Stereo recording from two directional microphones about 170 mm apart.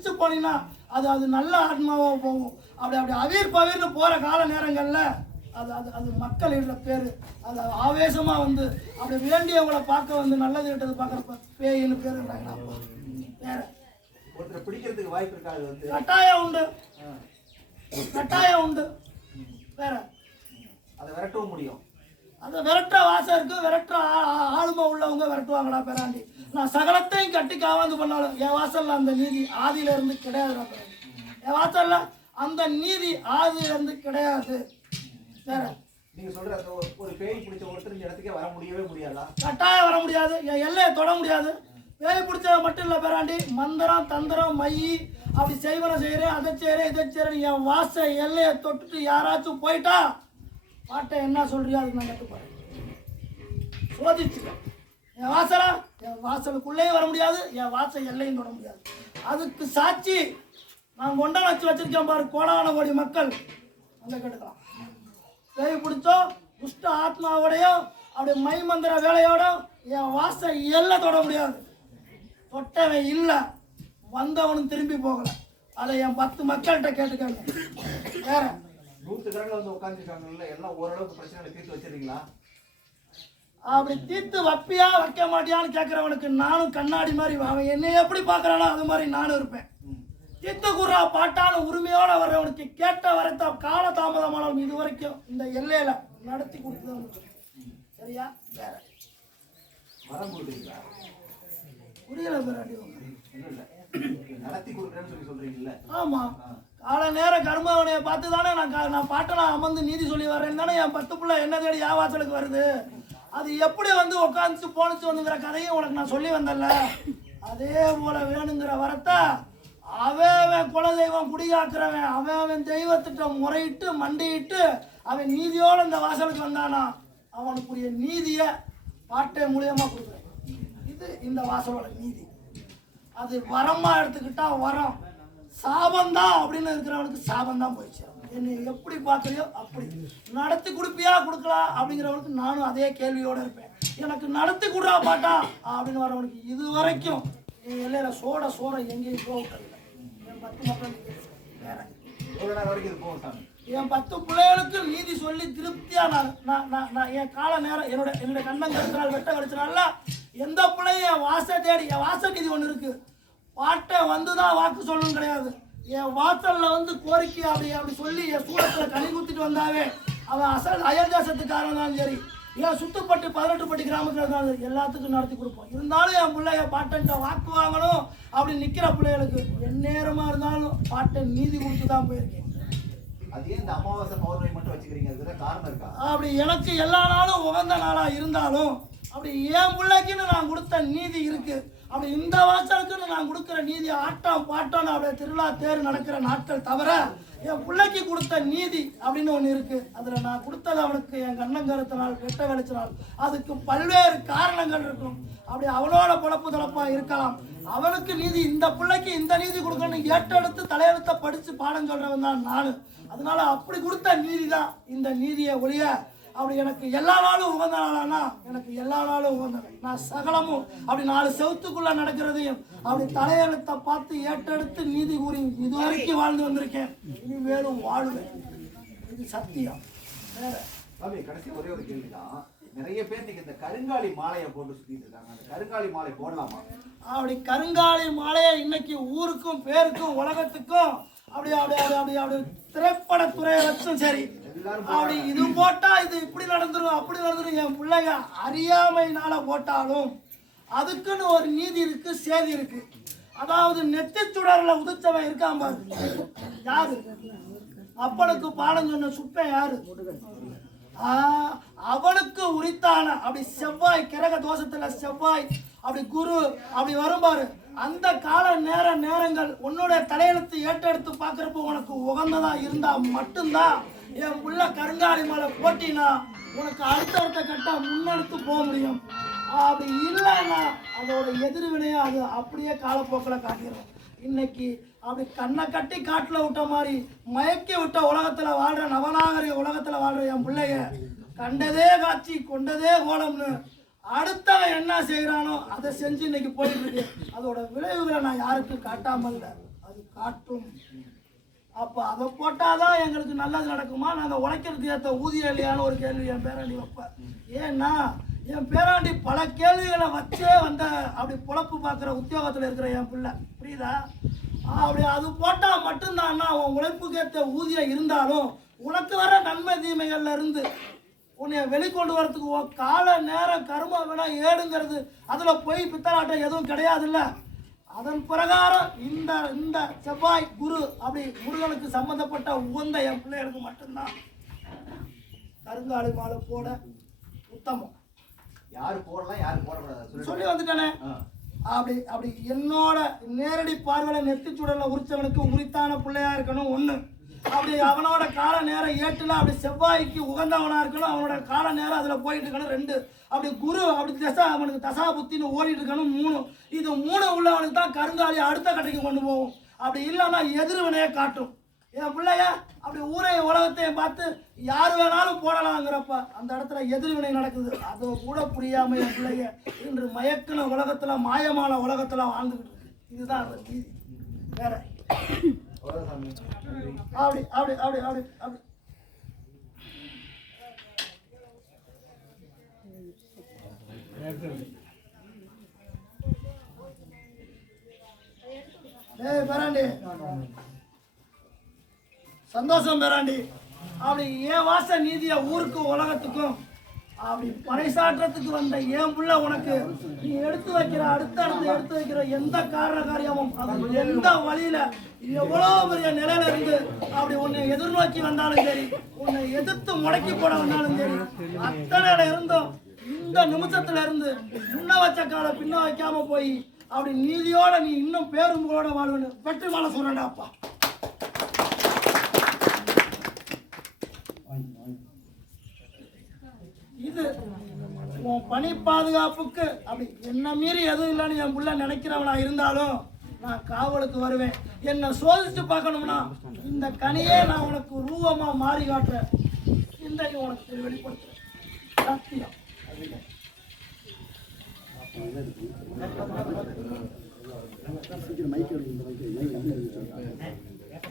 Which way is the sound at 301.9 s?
10° left (ahead or behind).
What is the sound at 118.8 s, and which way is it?
A man's voice, 5° right (ahead or behind).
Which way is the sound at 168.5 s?
10° right (ahead or behind).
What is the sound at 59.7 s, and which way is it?
A woman's voice, 5° right (ahead or behind).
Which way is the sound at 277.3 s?
5° right (ahead or behind).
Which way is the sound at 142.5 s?
5° right (ahead or behind).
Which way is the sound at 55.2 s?
5° right (ahead or behind).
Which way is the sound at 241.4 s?
5° right (ahead or behind).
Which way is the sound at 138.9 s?
5° right (ahead or behind).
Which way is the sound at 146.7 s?
5° right (ahead or behind).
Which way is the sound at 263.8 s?
5° right (ahead or behind).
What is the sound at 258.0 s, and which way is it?
A man's voice, 5° right (ahead or behind).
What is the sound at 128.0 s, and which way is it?
A man's voice, 5° right (ahead or behind).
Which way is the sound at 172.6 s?
5° right (ahead or behind).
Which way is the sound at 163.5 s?
5° right (ahead or behind).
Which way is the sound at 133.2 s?
5° right (ahead or behind).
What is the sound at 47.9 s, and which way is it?
A woman's voice, 5° right (ahead or behind).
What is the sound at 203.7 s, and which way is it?
A man's voice, 5° right (ahead or behind).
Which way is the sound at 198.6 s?
5° right (ahead or behind).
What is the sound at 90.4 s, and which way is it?
A woman's voice, 5° right (ahead or behind).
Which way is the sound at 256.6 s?
5° right (ahead or behind).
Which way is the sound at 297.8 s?
5° left (ahead or behind).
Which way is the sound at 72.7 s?
5° right (ahead or behind).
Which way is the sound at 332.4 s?
5° left (ahead or behind).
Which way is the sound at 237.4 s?
5° right (ahead or behind).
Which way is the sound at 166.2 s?
5° right (ahead or behind).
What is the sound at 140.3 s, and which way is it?
A man's voice, 5° right (ahead or behind).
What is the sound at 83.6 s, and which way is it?
A woman's voice, centre (ahead or behind).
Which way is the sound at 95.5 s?
5° right (ahead or behind).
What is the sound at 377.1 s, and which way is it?
Speech, 5° left (ahead or behind).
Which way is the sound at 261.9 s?
5° right (ahead or behind).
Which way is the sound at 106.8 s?
5° right (ahead or behind).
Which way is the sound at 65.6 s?
5° right (ahead or behind).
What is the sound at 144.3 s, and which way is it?
A man's voice, 5° right (ahead or behind).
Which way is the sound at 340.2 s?
5° left (ahead or behind).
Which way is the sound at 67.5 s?
5° right (ahead or behind).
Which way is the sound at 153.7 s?
5° right (ahead or behind).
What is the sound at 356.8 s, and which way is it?
A man's voice, 10° left (ahead or behind).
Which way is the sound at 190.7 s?
Centre (ahead or behind).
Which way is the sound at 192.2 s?
Centre (ahead or behind).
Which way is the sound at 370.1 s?
5° left (ahead or behind).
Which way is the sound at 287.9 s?
5° left (ahead or behind).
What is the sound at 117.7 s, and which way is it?
A man's voice, centre (ahead or behind).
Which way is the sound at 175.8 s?
5° right (ahead or behind).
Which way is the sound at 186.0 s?
5° right (ahead or behind).